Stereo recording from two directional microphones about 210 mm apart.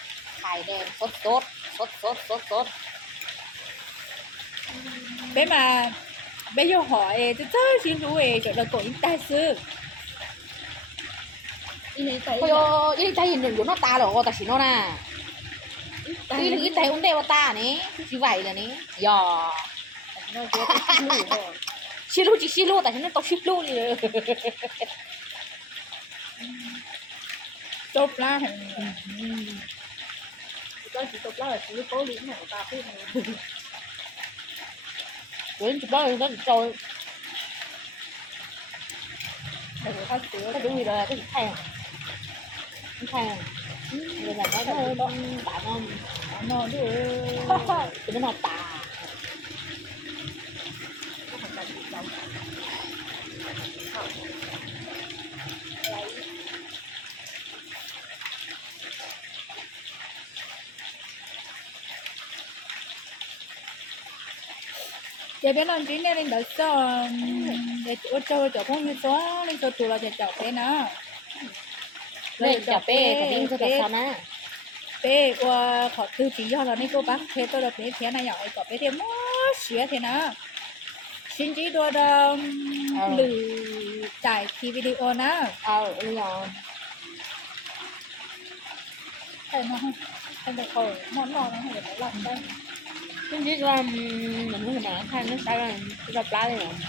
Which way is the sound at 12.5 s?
15° right (ahead or behind).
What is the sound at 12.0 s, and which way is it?
Speech, 10° left (ahead or behind).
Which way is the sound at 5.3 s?
40° left (ahead or behind).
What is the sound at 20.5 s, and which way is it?
A woman's voice, 15° right (ahead or behind).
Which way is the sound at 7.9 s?
35° left (ahead or behind).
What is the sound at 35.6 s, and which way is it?
A woman's voice, 10° right (ahead or behind).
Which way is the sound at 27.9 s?
35° left (ahead or behind).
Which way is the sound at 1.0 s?
20° right (ahead or behind).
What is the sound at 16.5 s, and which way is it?
Speech, 15° right (ahead or behind).